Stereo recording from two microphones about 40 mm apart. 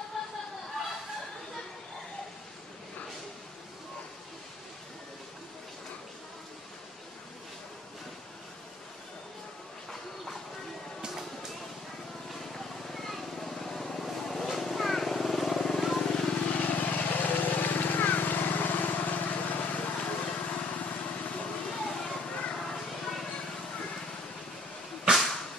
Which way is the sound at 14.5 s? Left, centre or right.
Centre.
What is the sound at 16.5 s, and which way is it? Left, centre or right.
Vehicle, left.